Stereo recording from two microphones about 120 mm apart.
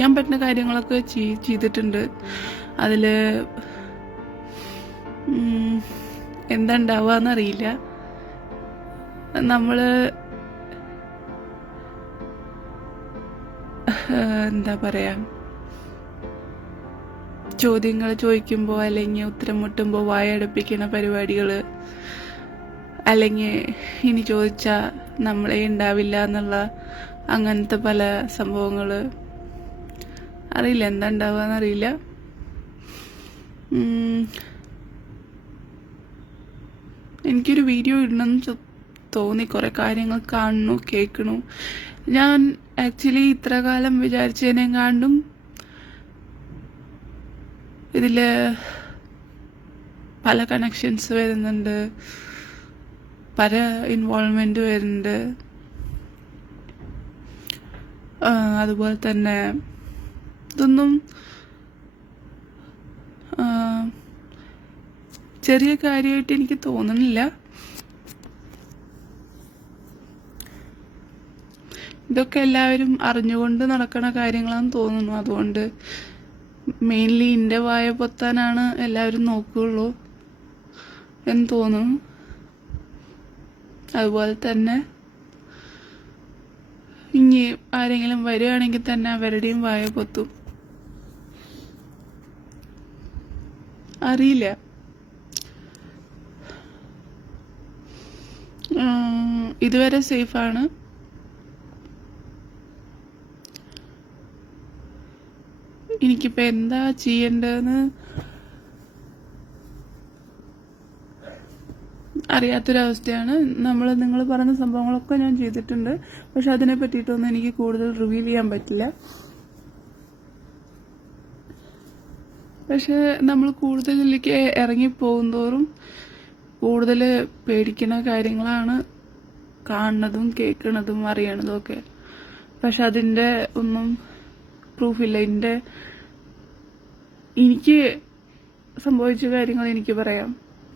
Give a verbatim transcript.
ചെയ്യാൻ പറ്റുന്ന കാര്യങ്ങളൊക്കെ ചെയ്തിട്ടുണ്ട്. അതിൽ എന്താ ഉണ്ടാവുക എന്നറിയില്ല. നമ്മൾ എന്താ പറയുക, ചോദ്യങ്ങൾ ചോദിക്കുമ്പോൾ അല്ലെങ്കിൽ ഉത്തരം മുട്ടുമ്പോൾ വായടപ്പിക്കുന്ന പരിപാടികൾ, അല്ലെങ്കിൽ ഇനി ചോദിച്ചാൽ നമ്മളെ ഉണ്ടാവില്ല എന്നുള്ള അങ്ങനത്തെ പല സംഭവങ്ങൾ, അറിയില്ല എന്താ ഉണ്ടാവുക എന്നറിയില്ല. എനിക്കൊരു വീഡിയോ ഇടണമെന്ന് തോന്നി. കുറേ കാര്യങ്ങൾ കാണുന്നു, കേൾക്കണു. ഞാൻ ആക്ച്വലി ഇത്ര കാലം വിചാരിച്ചതിനെക്കാണ്ടും ഇതിൽ പല കണക്ഷൻസ് വരുന്നുണ്ട്, പല ഇൻവോൾവ്മെന്റ് വരുന്നുണ്ട്. അതുപോലെ തന്നെ ഇതൊന്നും ചെറിയ കാര്യമായിട്ട് എനിക്ക് തോന്നുന്നില്ല. ഇതൊക്കെ എല്ലാവരും അറിഞ്ഞുകൊണ്ട് നടക്കുന്ന കാര്യങ്ങളാണെന്ന് തോന്നുന്നു. അതുകൊണ്ട് മെയിൻലി എൻ്റെ വായ പൊത്താനാണ് എല്ലാവരും നോക്കുകയുള്ളൂ എന്ന് തോന്നുന്നു. അതുപോലെ തന്നെ ഇനി ആരെങ്കിലും വരികയാണെങ്കിൽ തന്നെ അവരുടെയും വായ പൊത്തും. അറിയില്ല. ഇതുവരെ സേഫാണ്. എനിക്കിപ്പോൾ എന്താ ചെയ്യേണ്ടതെന്ന് അറിയാത്തൊരവസ്ഥയാണ്. നമ്മൾ നിങ്ങൾ പറഞ്ഞ സംഭവങ്ങളൊക്കെ ഞാൻ ചെയ്തിട്ടുണ്ട്. പക്ഷെ അതിനെ പറ്റിയിട്ടൊന്നും എനിക്ക് കൂടുതൽ റിവീൽ ചെയ്യാൻ പറ്റില്ല. പക്ഷെ നമ്മൾ കൂടുതലിലേക്ക് ഇറങ്ങിപ്പോകും തോറും കൂടുതൽ പേടിക്കുന്ന കാര്യങ്ങളാണ് കാണുന്നതും കേൾക്കുന്നതും അറിയണതും ഒക്കെ. പക്ഷെ അതിൻ്റെ ഒന്നും പ്രൂഫില്ല. എൻ്റെ എനിക്ക് സംഭവിച്ച കാര്യങ്ങൾ എനിക്ക് പറയാം.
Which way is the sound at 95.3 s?
Centre (ahead or behind).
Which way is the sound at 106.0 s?
5° right (ahead or behind).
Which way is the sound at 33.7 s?
15° right (ahead or behind).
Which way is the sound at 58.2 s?
15° right (ahead or behind).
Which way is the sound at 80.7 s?
5° right (ahead or behind).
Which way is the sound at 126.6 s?
15° right (ahead or behind).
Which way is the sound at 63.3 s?
15° right (ahead or behind).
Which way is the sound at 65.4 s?
10° right (ahead or behind).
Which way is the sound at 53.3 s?
15° right (ahead or behind).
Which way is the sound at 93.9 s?
5° right (ahead or behind).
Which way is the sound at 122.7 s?
15° right (ahead or behind).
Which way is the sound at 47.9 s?
15° right (ahead or behind).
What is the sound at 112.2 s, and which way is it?
A woman's voice, 10° right (ahead or behind).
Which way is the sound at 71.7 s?
5° right (ahead or behind).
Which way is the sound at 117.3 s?
20° right (ahead or behind).